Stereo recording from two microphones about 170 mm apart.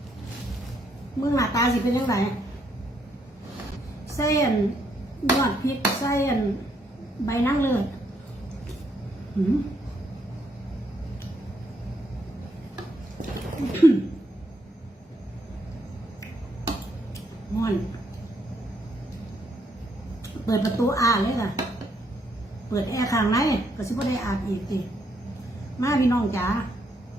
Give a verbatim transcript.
มือหน้าตาสิเป็นยังไงใส่อันยอดพริกใส่อันใบนางเลิศหืมม่อนเปิดประตูอาเลยค่ะเปิดแอร์ข้างในก็สิบ่ได้อาบอีกสิมาพี่น้องจ๋า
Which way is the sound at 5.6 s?
15° left (ahead or behind).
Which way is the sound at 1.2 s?
20° left (ahead or behind).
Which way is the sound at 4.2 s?
15° left (ahead or behind).